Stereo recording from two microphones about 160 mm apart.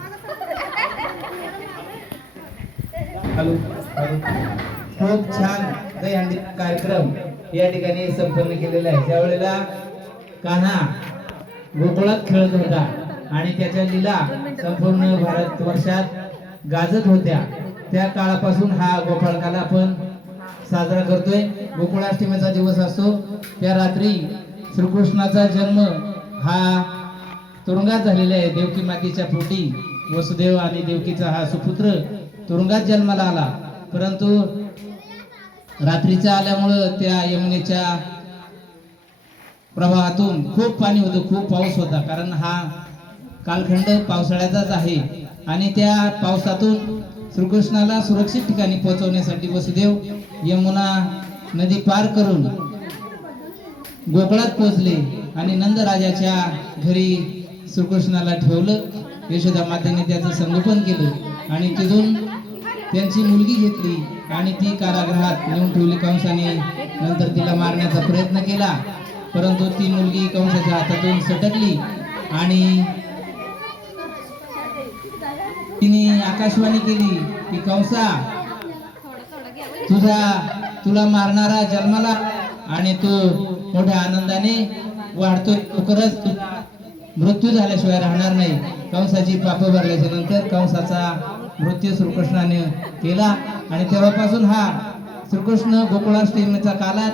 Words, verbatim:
खूप छान दहीहंडी कार्यक्रम या ठिकाणी संपन्न केलेला आहे. ज्यावेळेला कान्हा गोकुळात खेळत होता आणि त्याच्या लीला संपूर्ण भारत वर्षात गाजत होत्या, त्या काळापासून हा गोपाळकाला आपण साजरा करतोय. गोकुळाष्टमीचा दिवस असतो. त्या रात्री श्रीकृष्णाचा जन्म हा तुरुंगात झालेला आहे. देवकी मातेच्या पोटी वसुदेव आणि देवकीचा हा सुपुत्र तुरुंगात जन्माला आला, परंतु रात्रीचा आल्यामुळं त्या यमुनेच्या प्रवाहातून खूप पाणी होतं, खूप पाऊस होता, कारण हा कालखंड पावसाळ्याचाच आहे. आणि त्या पावसातून श्रीकृष्णाला सुरक्षित ठिकाणी पोहोचवण्यासाठी वसुदेव यमुना नदी पार करून गोकुळात पोहोचले आणि नंदराजाच्या घरी श्रीकृष्णाला ठेवलं. यशोदा मातेने त्याचं संगोपन केलं आणि तिथून त्यांची मुलगी घेतली आणि ती कारागृहात नेऊन ठेवली. कंसाने नंतर तिला मारण्याचा प्रयत्न केला, परंतु ती मुलगी कंसाच्या हातातून सटकली आणि तिने आकाशवाणी केली की कंसा, तुझा तुला मारणारा जन्माला आणि तू मोठ्या आनंदाने वाढतोय, लवकरच मृत्यू झाल्याशिवाय राहणार नाही. कंसाची पाप भरल्याच्या नंतर कंसाचा मृत्यू श्रीकृष्णाने केला आणि तेव्हापासून हा श्रीकृष्ण गोकुळाष्टमीचा काळ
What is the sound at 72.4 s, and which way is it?
Speech, 10° right (ahead or behind).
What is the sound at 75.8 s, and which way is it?
Speech, 10° right (ahead or behind).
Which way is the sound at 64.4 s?
5° right (ahead or behind).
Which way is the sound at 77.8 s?
10° right (ahead or behind).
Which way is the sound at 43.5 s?
5° left (ahead or behind).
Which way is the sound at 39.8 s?
5° left (ahead or behind).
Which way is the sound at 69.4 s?
5° right (ahead or behind).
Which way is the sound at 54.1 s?
5° right (ahead or behind).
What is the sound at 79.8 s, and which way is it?
A man's voice, centre (ahead or behind).